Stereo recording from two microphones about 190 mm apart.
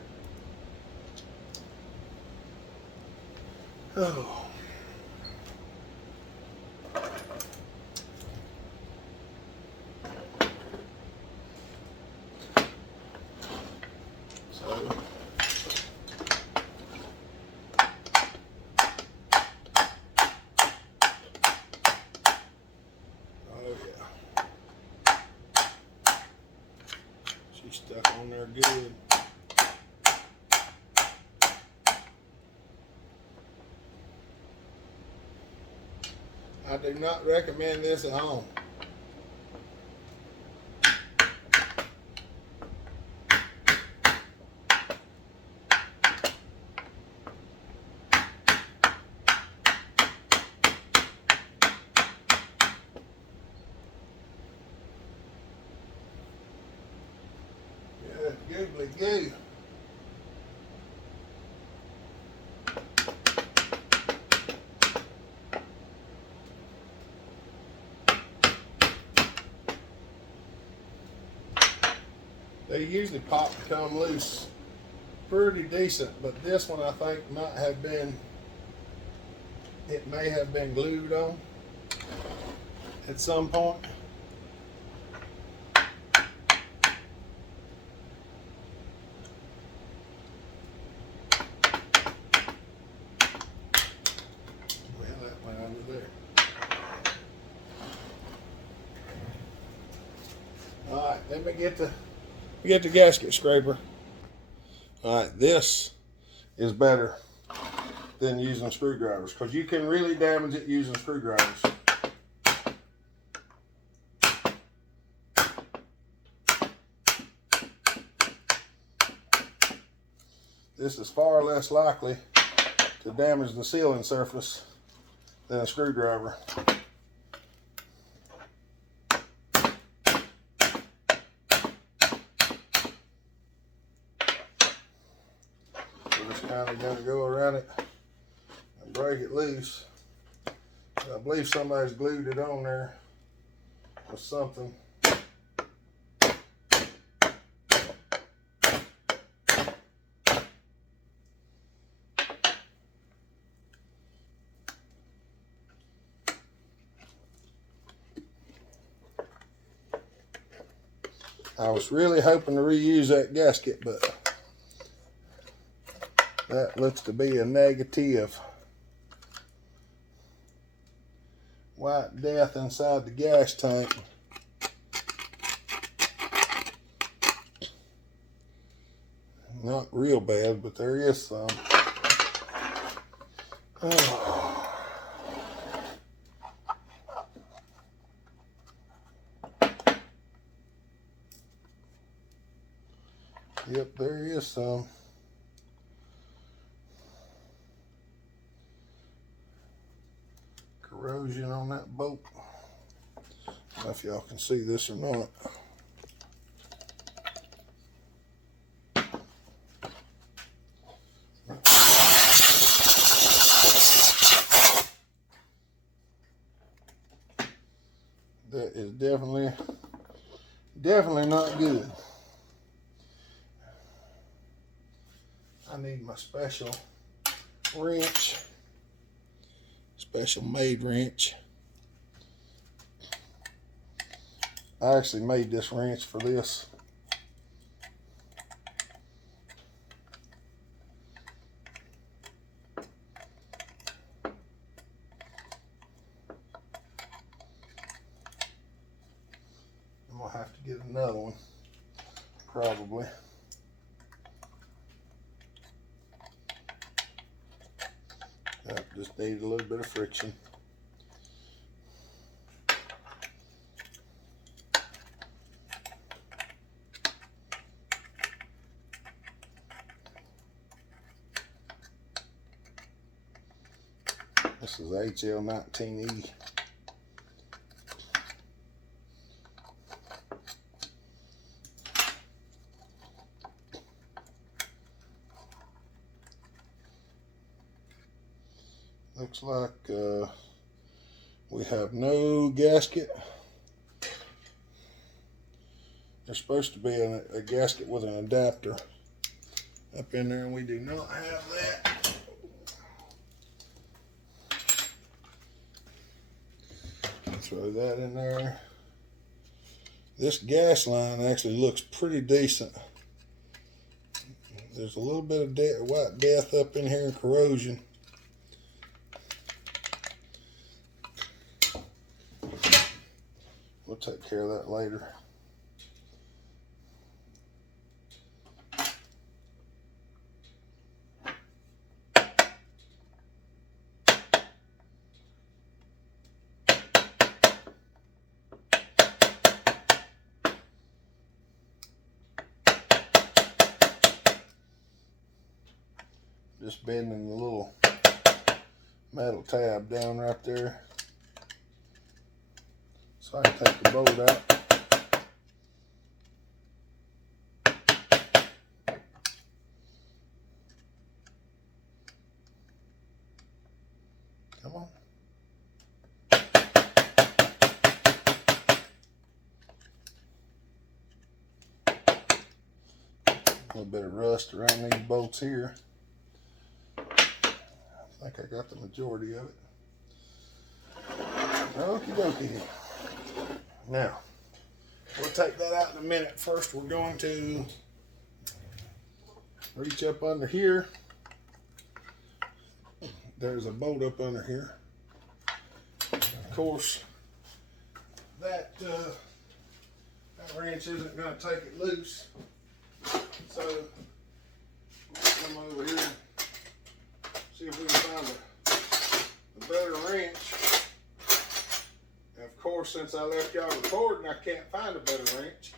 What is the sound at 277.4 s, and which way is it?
Writing, centre (ahead or behind).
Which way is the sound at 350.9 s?
Centre (ahead or behind).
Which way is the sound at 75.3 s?
25° right (ahead or behind).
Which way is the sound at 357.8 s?
Centre (ahead or behind).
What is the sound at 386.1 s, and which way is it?
Speech, 45° right (ahead or behind).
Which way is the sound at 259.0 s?
20° right (ahead or behind).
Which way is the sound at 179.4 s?
25° right (ahead or behind).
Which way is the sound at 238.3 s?
5° right (ahead or behind).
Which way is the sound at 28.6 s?
35° right (ahead or behind).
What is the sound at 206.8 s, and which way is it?
Typing, 15° left (ahead or behind).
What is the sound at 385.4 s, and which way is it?
Cutlery, 20° right (ahead or behind).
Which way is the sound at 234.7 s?
25° right (ahead or behind).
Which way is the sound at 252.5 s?
20° right (ahead or behind).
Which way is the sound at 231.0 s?
35° right (ahead or behind).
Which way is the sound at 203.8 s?
20° right (ahead or behind).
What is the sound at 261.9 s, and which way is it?
Snort, 20° right (ahead or behind).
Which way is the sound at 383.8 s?
20° right (ahead or behind).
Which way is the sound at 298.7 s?
25° right (ahead or behind).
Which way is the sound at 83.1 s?
35° right (ahead or behind).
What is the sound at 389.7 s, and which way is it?
Cutlery, 30° right (ahead or behind).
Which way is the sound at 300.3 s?
65° right (ahead or behind).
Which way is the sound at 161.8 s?
25° right (ahead or behind).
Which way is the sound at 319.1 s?
20° left (ahead or behind).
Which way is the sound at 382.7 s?
15° right (ahead or behind).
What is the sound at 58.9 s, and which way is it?
A man's voice, 25° right (ahead or behind).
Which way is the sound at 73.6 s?
25° right (ahead or behind).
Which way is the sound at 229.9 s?
35° right (ahead or behind).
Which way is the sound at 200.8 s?
15° right (ahead or behind).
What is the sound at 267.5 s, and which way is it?
Computer keyboard, centre (ahead or behind).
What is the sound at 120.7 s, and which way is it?
Speech, 25° right (ahead or behind).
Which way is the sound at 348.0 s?
Centre (ahead or behind).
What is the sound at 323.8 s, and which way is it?
Speech, 30° right (ahead or behind).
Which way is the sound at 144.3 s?
Centre (ahead or behind).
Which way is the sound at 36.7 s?
35° right (ahead or behind).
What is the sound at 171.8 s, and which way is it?
Speech, 25° right (ahead or behind).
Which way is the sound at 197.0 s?
15° right (ahead or behind).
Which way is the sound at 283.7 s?
20° right (ahead or behind).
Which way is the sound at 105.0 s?
30° right (ahead or behind).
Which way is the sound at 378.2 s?
25° right (ahead or behind).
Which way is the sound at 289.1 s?
25° right (ahead or behind).